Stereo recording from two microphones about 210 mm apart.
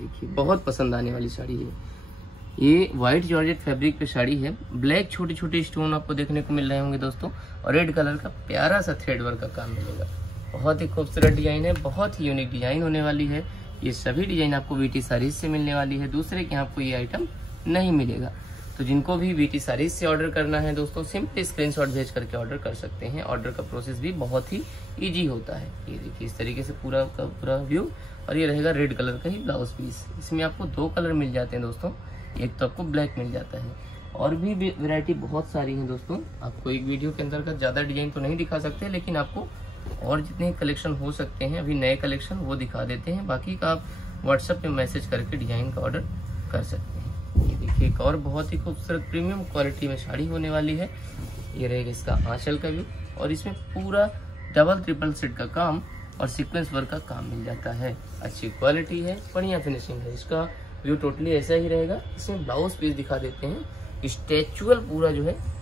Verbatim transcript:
देखिए बहुत पसंद आने वाली साड़ी है। ये व्हाइट जॉर्जेट फैब्रिक पे साड़ी है। ब्लैक छोटे छोटे स्टोन आपको देखने को मिल रहे होंगे दोस्तों, और रेड कलर का प्यारा सा थ्रेड वर्क का काम मिलेगा। बहुत ही खूबसूरत डिजाइन है, बहुत ही यूनिक डिजाइन होने वाली है। ये सभी डिजाइन आपको वीटी साड़ीज से मिलने वाली है, दूसरे के आपको ये आइटम नहीं मिलेगा। तो जिनको भी वीटी साड़ीज से ऑर्डर करना है दोस्तों, सिंपली स्क्रीनशॉट भेज करके ऑर्डर कर सकते हैं। ऑर्डर का प्रोसेस भी बहुत ही इजी होता है। ये देखिए इस तरीके से पूरा का पूरा व्यू, और ये रहेगा रेड कलर का ही ब्लाउज पीस। इसमें आपको दो कलर मिल जाते हैं दोस्तों, एक तो आपको ब्लैक मिल जाता है, और भी वैरायटी बहुत सारी है दोस्तों। आपको एक वीडियो के अंदर का ज्यादा डिजाइन तो नहीं दिखा सकते, लेकिन आपको और जितने कलेक्शन हो सकते हैं अभी नए कलेक्शन वो दिखा देते हैं। बाकी का आप व्हाट्सएप पे मैसेज करके डिजाइन का ऑर्डर कर सकते हैं। ये देखिए एक और बहुत ही खूबसूरत प्रीमियम क्वालिटी में साड़ी होने वाली है। ये रहेगा इसका आंचल का व्यू, और इसमें पूरा डबल ट्रिपल सेट का काम और सीक्वेंस वर्क का काम मिल जाता है। अच्छी क्वालिटी है, बढ़िया फिनिशिंग है। इसका व्यू टोटली ऐसा ही रहेगा। इसमें ब्लाउज पीस दिखा देते हैं, स्टैचुअल पूरा जो है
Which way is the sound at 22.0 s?
Centre (ahead or behind).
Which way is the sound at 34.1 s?
5° left (ahead or behind).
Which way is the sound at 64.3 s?
5° left (ahead or behind).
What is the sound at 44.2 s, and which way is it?
Speech, 5° left (ahead or behind).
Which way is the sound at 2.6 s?
5° left (ahead or behind).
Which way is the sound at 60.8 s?
5° left (ahead or behind).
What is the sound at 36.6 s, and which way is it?
Speech, 25° left (ahead or behind).